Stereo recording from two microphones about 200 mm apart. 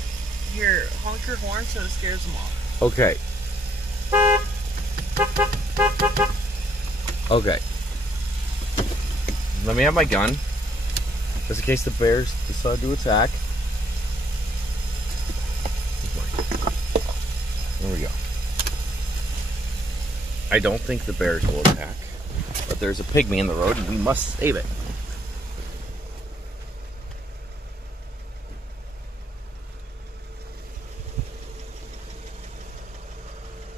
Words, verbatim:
Here, honk your horn so it scares them off. Okay. Okay. Let me have my gun, just in case the bears decide to attack. There we go. I don't think the bears will attack, but there's a pygmy in the road and we must save it.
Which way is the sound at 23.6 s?
10° right (ahead or behind).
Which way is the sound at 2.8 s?
10° left (ahead or behind).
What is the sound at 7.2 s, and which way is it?
Speech, 25° left (ahead or behind).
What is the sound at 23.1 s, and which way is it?
Speech, centre (ahead or behind).